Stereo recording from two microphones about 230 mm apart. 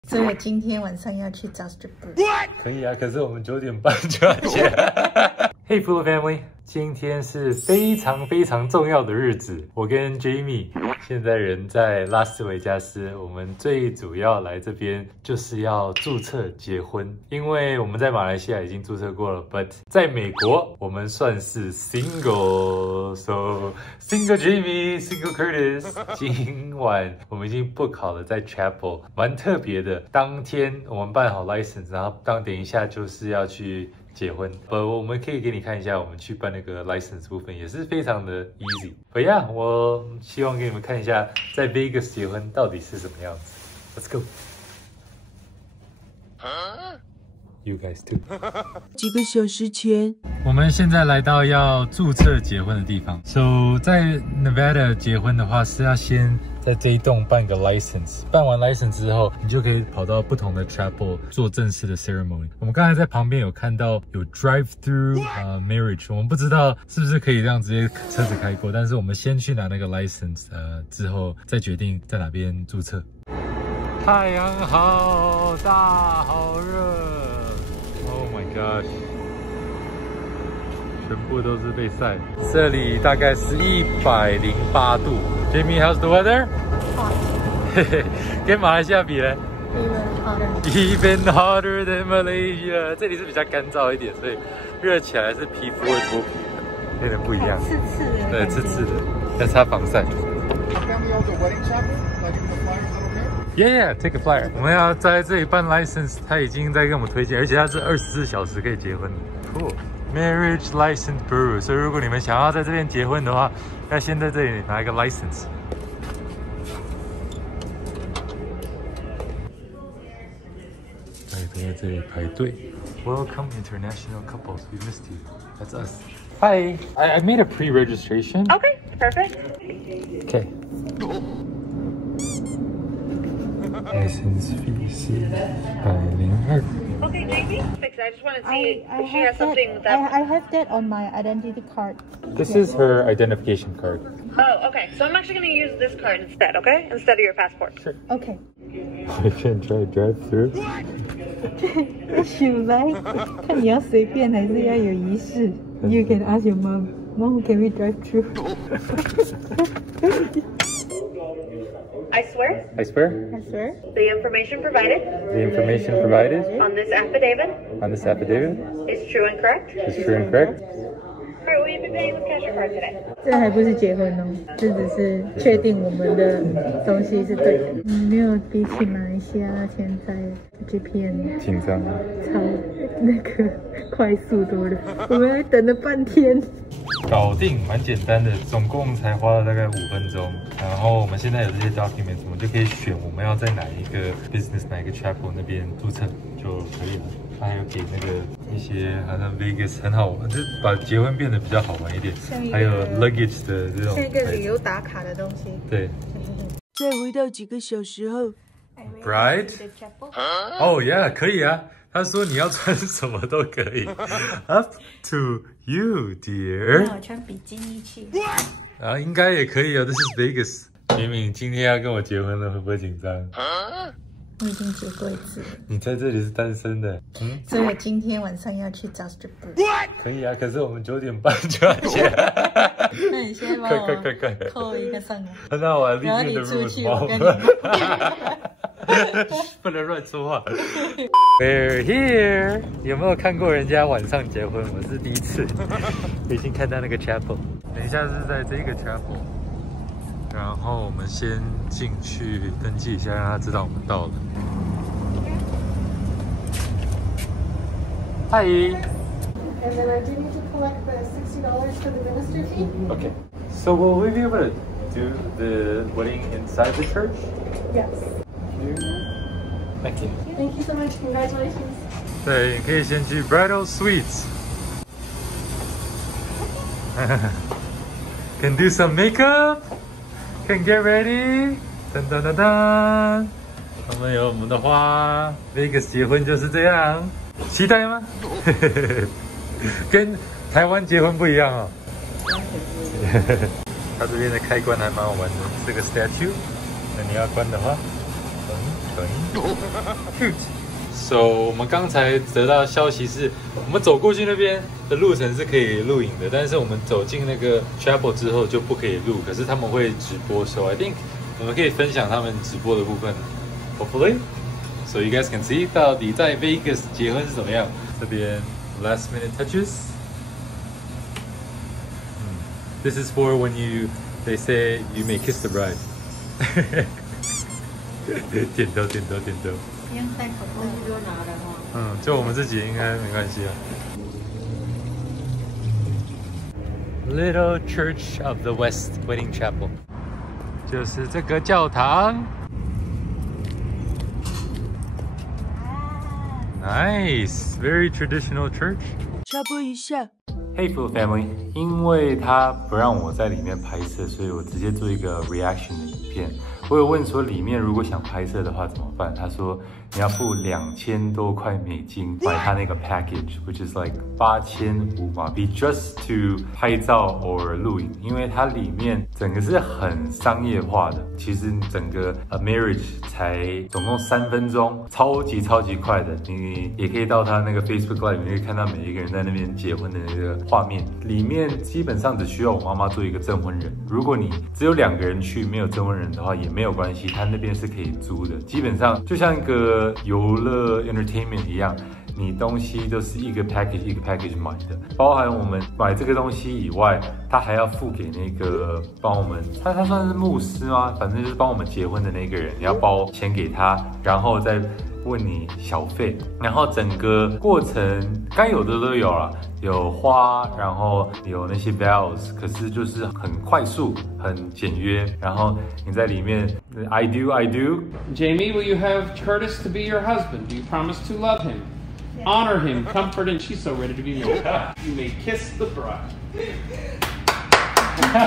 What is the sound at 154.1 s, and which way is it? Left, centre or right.
A woman's voice, right.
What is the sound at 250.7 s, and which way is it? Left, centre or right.
Speech, centre.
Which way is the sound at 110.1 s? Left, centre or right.
Centre.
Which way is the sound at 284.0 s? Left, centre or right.
Left.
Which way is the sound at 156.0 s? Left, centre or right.
Centre.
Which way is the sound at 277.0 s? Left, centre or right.
Centre.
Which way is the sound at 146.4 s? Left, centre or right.
Right.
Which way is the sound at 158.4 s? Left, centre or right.
Centre.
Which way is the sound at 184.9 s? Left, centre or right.
Centre.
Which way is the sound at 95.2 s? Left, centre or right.
Centre.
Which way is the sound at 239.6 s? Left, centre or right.
Centre.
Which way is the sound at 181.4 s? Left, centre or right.
Centre.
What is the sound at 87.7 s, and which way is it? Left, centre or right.
Music, centre.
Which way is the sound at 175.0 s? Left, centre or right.
Right.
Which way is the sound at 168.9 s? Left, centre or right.
Right.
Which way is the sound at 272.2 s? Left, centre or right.
Centre.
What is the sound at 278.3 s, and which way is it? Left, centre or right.
Speech, centre.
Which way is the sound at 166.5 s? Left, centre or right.
Right.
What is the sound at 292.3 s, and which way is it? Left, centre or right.
A man's voice, centre.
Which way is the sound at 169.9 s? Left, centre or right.
Centre.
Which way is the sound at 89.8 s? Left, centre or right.
Centre.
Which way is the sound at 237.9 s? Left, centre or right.
Centre.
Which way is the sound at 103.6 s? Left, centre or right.
Right.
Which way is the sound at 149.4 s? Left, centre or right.
Centre.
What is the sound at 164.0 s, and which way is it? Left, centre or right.
A woman's voice, right.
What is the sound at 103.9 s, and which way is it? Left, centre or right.
Speech, centre.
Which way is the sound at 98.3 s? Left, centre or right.
Centre.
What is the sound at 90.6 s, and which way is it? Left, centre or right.
Music, centre.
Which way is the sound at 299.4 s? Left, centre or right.
Centre.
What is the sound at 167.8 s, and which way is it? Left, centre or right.
Speech, centre.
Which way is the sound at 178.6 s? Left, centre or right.
Centre.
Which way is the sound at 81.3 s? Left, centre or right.
Centre.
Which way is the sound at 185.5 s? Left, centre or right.
Centre.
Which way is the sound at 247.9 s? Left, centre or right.
Centre.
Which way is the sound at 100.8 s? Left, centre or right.
Right.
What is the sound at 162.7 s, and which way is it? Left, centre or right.
A man's voice, centre.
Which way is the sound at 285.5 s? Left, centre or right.
Centre.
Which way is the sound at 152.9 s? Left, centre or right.
Centre.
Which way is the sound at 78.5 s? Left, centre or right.
Centre.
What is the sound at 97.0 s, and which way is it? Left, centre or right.
Speech, centre.